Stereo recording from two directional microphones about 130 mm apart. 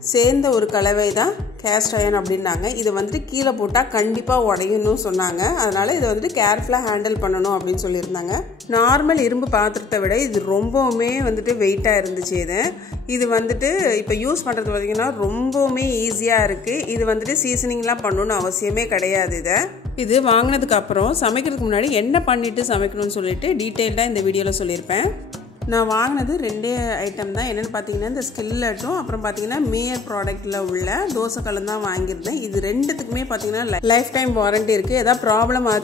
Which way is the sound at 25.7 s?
25° left (ahead or behind).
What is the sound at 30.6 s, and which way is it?
A woman's voice, 25° left (ahead or behind).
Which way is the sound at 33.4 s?
30° left (ahead or behind).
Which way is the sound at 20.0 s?
50° left (ahead or behind).